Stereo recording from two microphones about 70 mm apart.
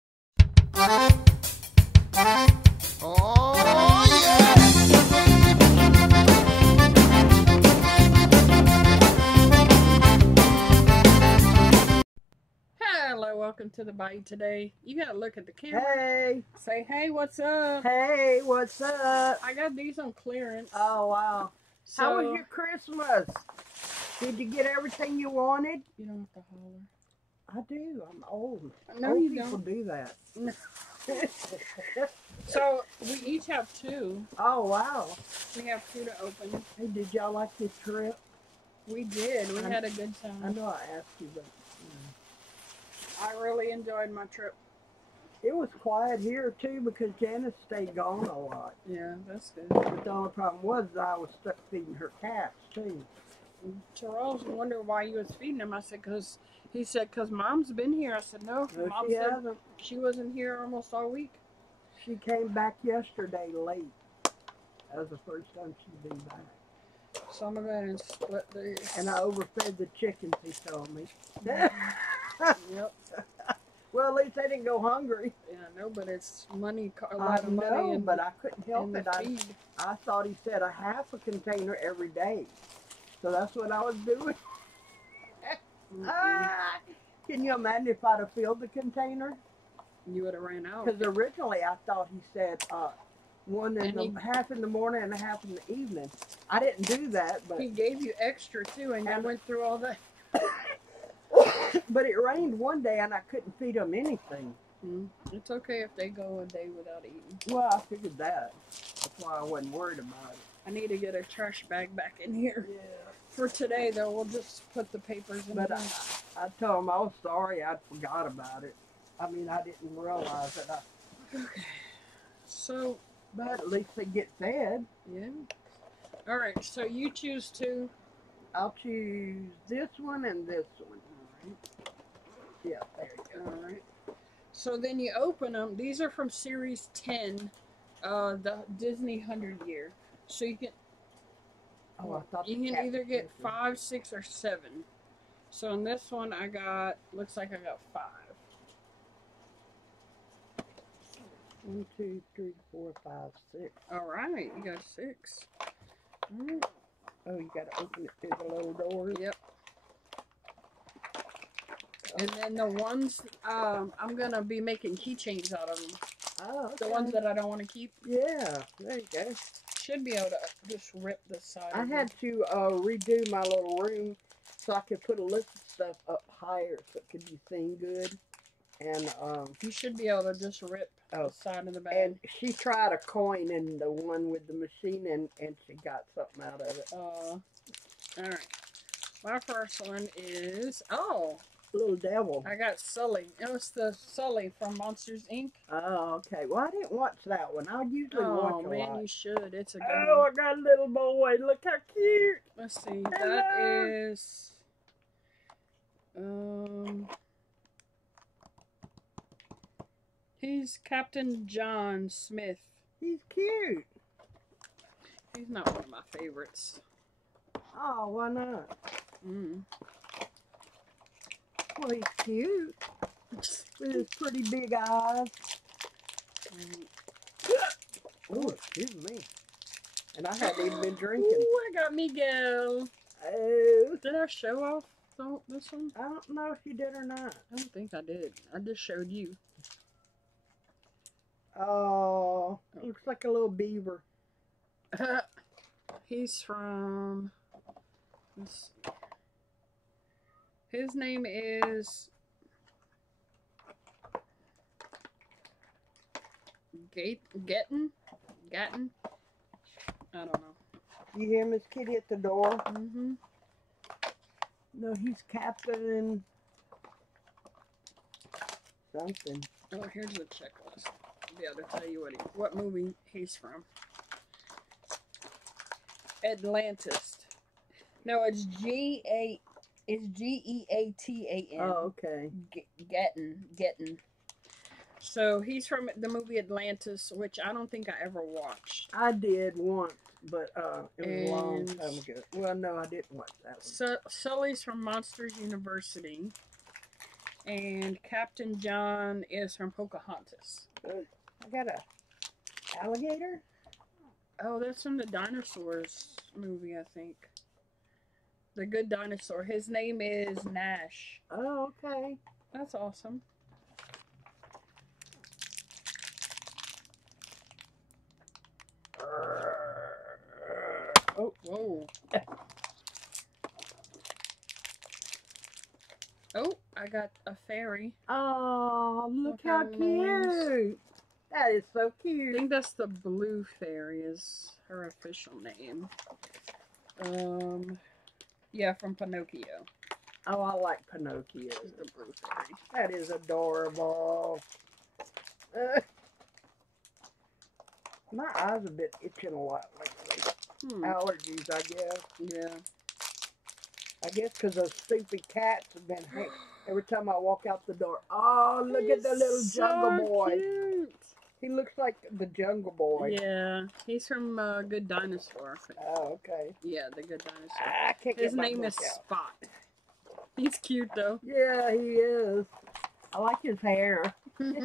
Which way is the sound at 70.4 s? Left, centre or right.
Centre.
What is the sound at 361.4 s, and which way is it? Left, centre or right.
Speech, left.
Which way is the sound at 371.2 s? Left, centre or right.
Left.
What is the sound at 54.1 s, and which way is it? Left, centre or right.
Speech, centre.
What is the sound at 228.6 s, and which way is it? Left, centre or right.
Crumpling, centre.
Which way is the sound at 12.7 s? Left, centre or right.
Centre.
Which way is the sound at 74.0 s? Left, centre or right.
Left.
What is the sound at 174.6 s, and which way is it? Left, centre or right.
Speech, left.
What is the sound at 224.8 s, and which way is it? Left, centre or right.
Speech, centre.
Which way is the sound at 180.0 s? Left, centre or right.
Centre.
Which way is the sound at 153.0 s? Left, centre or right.
Left.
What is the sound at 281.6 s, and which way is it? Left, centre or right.
Speech, left.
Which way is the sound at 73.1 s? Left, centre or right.
Left.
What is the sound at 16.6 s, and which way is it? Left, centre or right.
Speech, right.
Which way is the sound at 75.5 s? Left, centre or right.
Centre.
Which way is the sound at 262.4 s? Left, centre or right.
Centre.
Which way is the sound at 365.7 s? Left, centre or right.
Left.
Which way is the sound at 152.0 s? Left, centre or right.
Left.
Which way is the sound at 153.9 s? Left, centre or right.
Centre.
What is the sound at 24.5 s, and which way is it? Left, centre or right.
Speech, left.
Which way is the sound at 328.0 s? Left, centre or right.
Left.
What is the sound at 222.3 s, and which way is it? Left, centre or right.
Speech, left.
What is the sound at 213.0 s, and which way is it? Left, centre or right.
Speech, left.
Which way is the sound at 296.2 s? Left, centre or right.
Left.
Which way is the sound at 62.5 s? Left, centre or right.
Left.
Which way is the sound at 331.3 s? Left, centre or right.
Left.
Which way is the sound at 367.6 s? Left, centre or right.
Left.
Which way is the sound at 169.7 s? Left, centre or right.
Centre.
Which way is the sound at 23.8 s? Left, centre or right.
Right.